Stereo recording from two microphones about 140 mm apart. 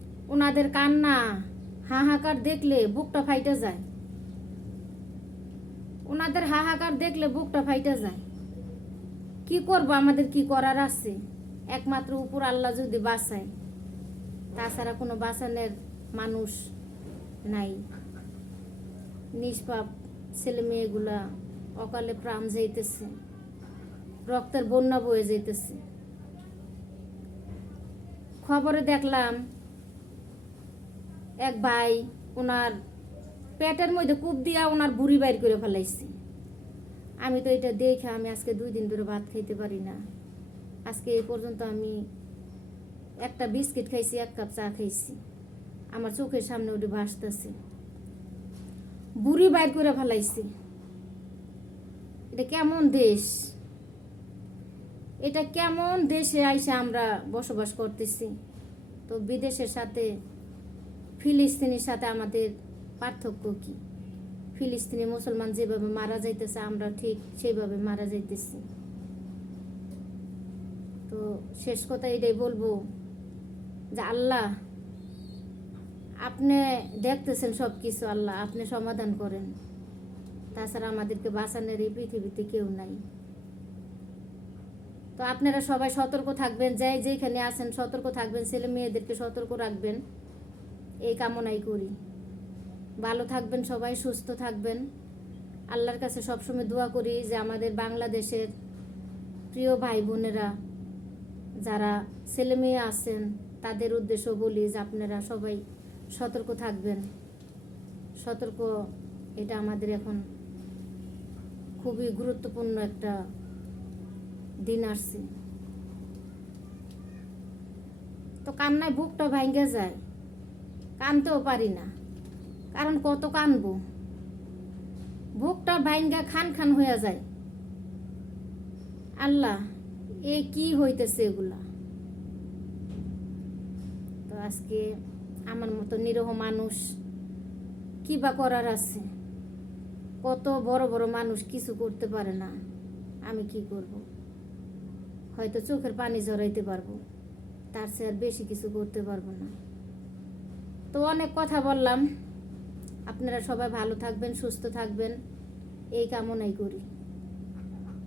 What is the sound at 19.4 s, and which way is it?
A woman's voice, 15° right (ahead or behind).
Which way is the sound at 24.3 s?
15° right (ahead or behind).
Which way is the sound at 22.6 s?
15° right (ahead or behind).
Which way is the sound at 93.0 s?
15° right (ahead or behind).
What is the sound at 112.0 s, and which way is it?
A woman's voice, 15° right (ahead or behind).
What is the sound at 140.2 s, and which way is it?
A woman's voice, 15° right (ahead or behind).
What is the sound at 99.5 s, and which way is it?
A woman's voice, 15° right (ahead or behind).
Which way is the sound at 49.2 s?
15° right (ahead or behind).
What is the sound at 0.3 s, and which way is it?
A woman's voice, 15° right (ahead or behind).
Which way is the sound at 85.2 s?
15° right (ahead or behind).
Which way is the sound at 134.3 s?
15° right (ahead or behind).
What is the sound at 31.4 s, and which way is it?
A woman's voice, 15° right (ahead or behind).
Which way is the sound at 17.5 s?
20° right (ahead or behind).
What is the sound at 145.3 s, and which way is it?
A woman's voice, 15° right (ahead or behind).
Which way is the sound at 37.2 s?
15° right (ahead or behind).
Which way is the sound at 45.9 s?
15° right (ahead or behind).